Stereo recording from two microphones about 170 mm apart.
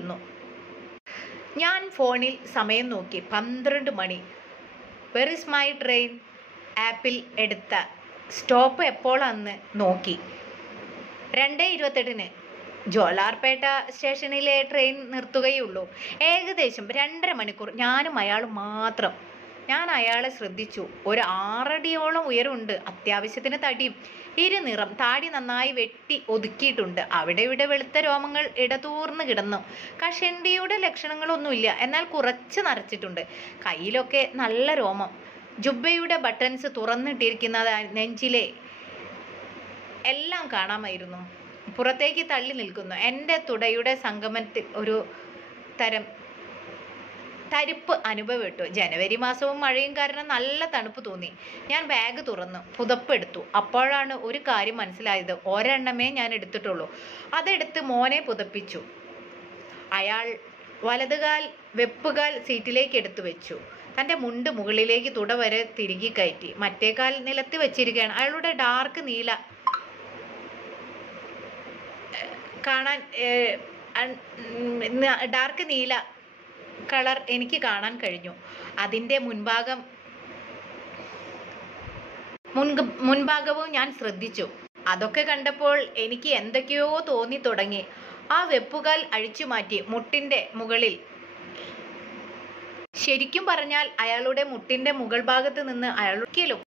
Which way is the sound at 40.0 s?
10° left (ahead or behind).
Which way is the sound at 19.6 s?
10° left (ahead or behind).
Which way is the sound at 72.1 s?
10° left (ahead or behind).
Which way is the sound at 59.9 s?
10° left (ahead or behind).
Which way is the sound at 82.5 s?
10° left (ahead or behind).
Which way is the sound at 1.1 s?
10° left (ahead or behind).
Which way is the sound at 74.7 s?
10° left (ahead or behind).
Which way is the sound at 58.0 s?
10° left (ahead or behind).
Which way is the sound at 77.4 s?
5° left (ahead or behind).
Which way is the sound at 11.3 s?
10° left (ahead or behind).